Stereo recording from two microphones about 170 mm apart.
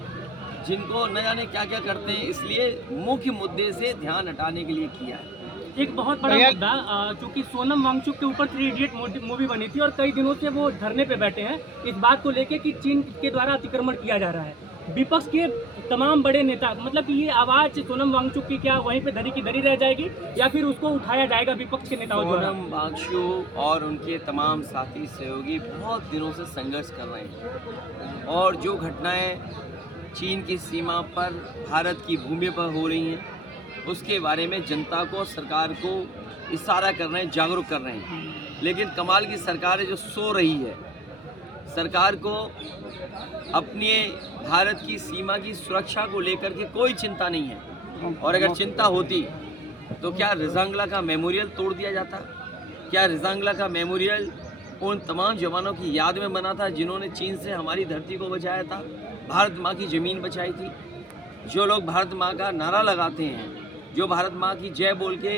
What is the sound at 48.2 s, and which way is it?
A man's voice, 20° left (ahead or behind).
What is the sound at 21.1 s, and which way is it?
A man's voice, 25° right (ahead or behind).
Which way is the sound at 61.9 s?
15° left (ahead or behind).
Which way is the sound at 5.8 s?
25° right (ahead or behind).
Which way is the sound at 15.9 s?
30° right (ahead or behind).